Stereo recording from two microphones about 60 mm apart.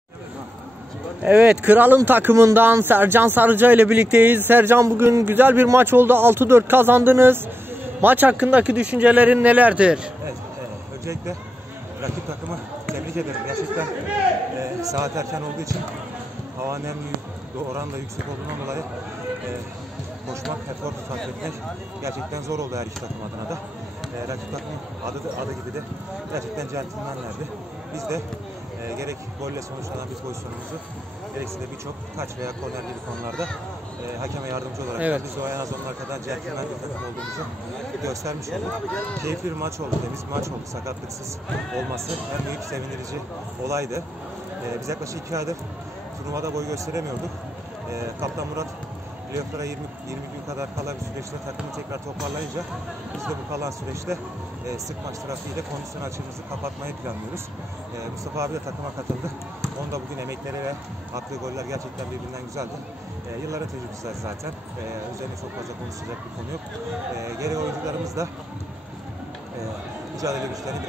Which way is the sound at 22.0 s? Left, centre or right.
Right.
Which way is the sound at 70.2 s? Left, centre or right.
Right.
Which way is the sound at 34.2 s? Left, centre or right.
Right.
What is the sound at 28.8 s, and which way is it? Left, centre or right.
Speech, right.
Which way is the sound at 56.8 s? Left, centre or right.
Right.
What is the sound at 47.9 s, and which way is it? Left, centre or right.
Speech, right.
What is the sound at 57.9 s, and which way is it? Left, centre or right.
Speech, right.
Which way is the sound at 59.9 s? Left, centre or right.
Right.